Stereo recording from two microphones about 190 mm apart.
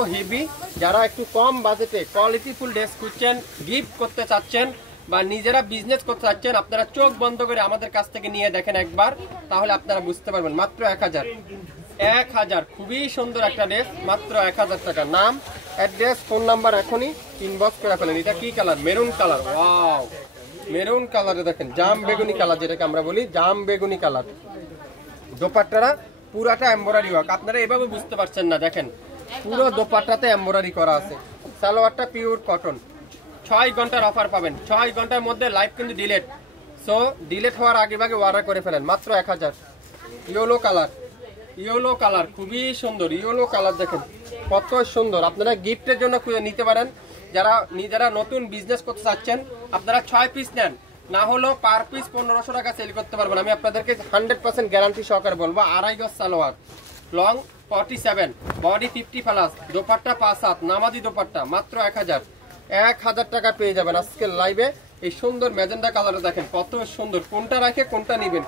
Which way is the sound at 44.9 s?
20° right (ahead or behind).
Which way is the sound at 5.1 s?
25° right (ahead or behind).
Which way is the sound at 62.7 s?
25° right (ahead or behind).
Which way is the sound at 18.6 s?
25° right (ahead or behind).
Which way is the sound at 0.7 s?
20° right (ahead or behind).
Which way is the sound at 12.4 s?
25° right (ahead or behind).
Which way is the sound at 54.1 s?
20° right (ahead or behind).